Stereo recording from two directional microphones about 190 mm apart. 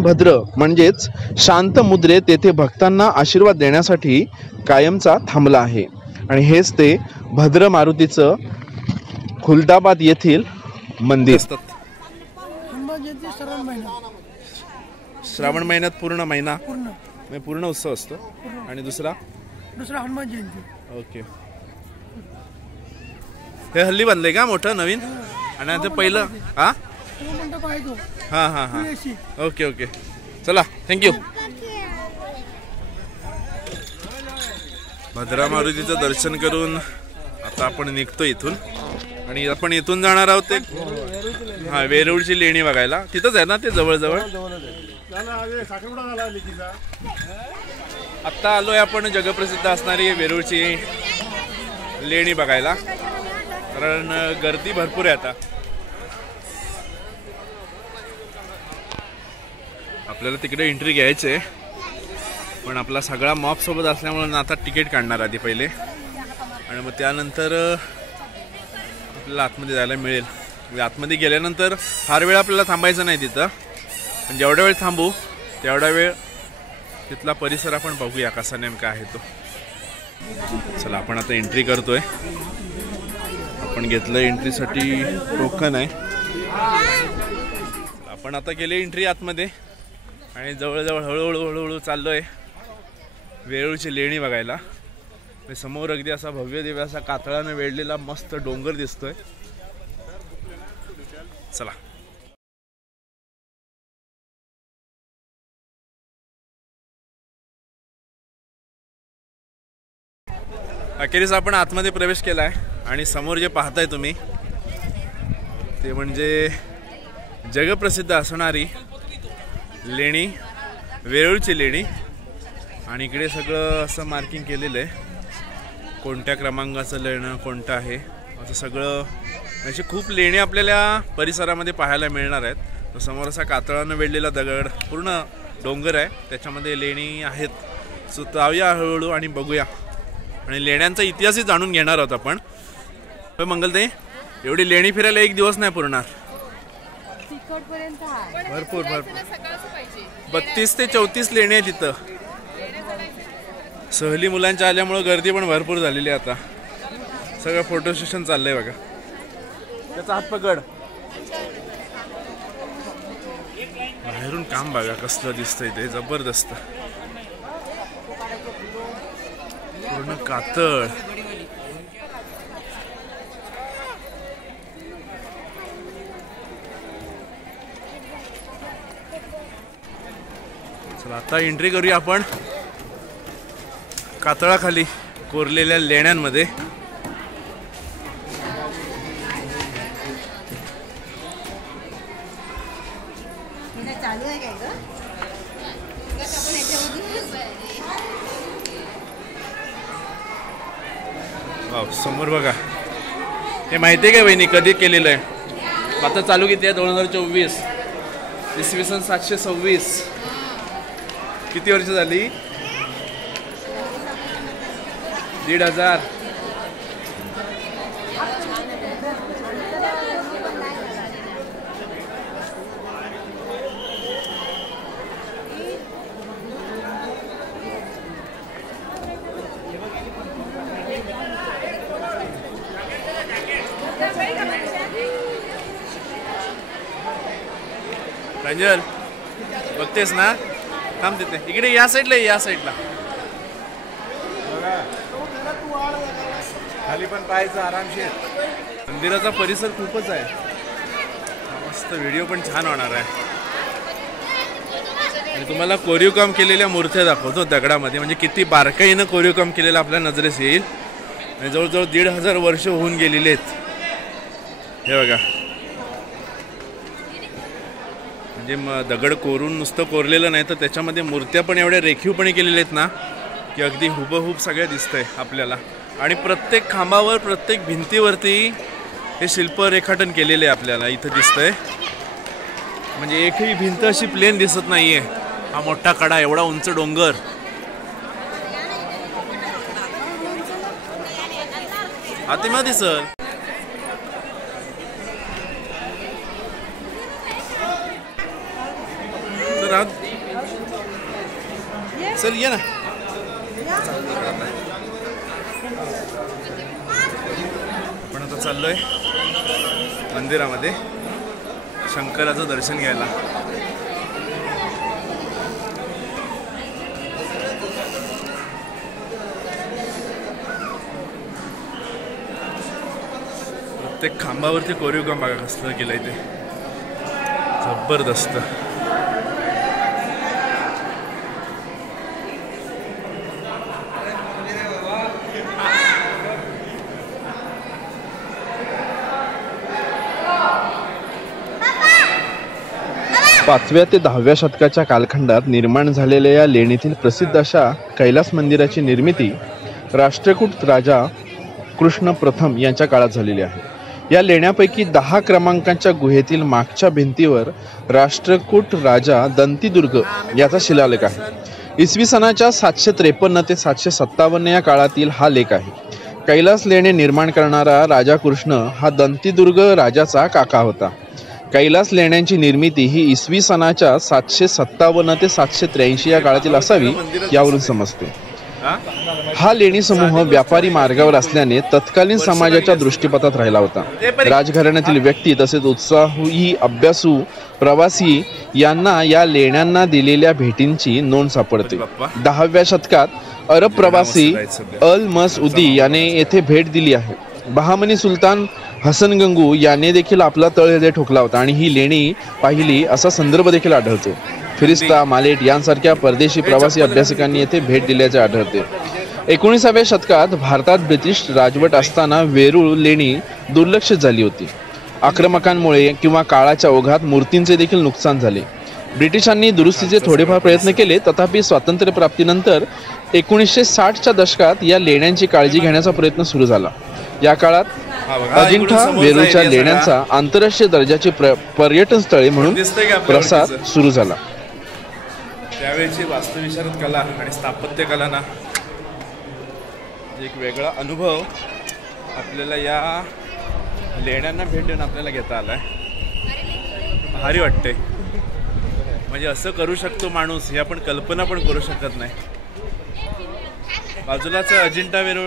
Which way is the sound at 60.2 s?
10° left (ahead or behind).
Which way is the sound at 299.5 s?
10° left (ahead or behind).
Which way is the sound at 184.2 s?
15° left (ahead or behind).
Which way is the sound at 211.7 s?
20° left (ahead or behind).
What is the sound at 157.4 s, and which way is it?
A man's voice, 10° left (ahead or behind).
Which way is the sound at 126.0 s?
Centre (ahead or behind).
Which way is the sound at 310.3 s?
5° left (ahead or behind).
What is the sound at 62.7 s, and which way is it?
A man's voice, 5° left (ahead or behind).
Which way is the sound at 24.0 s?
Centre (ahead or behind).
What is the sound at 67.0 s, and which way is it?
A man's voice, 5° right (ahead or behind).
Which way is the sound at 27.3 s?
30° left (ahead or behind).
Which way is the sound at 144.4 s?
10° left (ahead or behind).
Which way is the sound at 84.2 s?
5° left (ahead or behind).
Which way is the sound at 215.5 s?
15° left (ahead or behind).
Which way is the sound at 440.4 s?
15° left (ahead or behind).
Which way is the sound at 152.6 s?
70° left (ahead or behind).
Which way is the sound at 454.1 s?
10° left (ahead or behind).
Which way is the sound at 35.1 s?
Centre (ahead or behind).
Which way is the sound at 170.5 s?
10° left (ahead or behind).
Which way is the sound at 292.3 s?
10° left (ahead or behind).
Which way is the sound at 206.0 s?
20° left (ahead or behind).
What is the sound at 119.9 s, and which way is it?
Speech, 5° left (ahead or behind).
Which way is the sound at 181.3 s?
20° left (ahead or behind).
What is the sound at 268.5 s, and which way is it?
Speech, 5° left (ahead or behind).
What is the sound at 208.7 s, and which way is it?
Speech, 25° left (ahead or behind).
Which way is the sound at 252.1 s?
15° left (ahead or behind).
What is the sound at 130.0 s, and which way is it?
A man's voice, 5° left (ahead or behind).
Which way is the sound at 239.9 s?
Centre (ahead or behind).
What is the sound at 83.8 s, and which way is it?
Speech, 15° left (ahead or behind).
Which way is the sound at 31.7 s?
45° left (ahead or behind).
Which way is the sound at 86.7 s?
25° left (ahead or behind).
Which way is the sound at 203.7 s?
10° left (ahead or behind).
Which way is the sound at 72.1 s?
5° left (ahead or behind).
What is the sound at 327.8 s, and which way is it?
A man's voice, 5° left (ahead or behind).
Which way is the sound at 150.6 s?
15° left (ahead or behind).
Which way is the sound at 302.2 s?
Centre (ahead or behind).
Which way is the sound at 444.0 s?
15° left (ahead or behind).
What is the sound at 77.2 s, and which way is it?
Speech, 10° left (ahead or behind).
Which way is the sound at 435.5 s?
Centre (ahead or behind).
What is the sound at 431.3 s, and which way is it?
Speech, centre (ahead or behind).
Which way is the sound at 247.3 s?
Centre (ahead or behind).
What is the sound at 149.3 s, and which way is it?
Chatter, 70° left (ahead or behind).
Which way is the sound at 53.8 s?
5° right (ahead or behind).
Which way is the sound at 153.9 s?
Centre (ahead or behind).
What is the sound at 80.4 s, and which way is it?
Speech, 20° left (ahead or behind).